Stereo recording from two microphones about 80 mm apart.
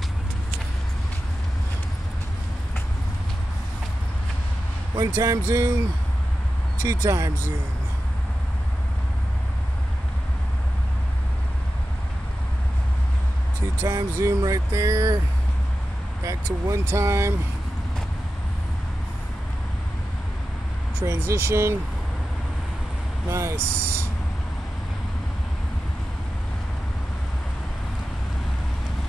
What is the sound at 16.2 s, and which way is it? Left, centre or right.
Speech, right.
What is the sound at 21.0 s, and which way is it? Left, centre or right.
Speech, right.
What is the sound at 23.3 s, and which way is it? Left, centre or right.
Speech, right.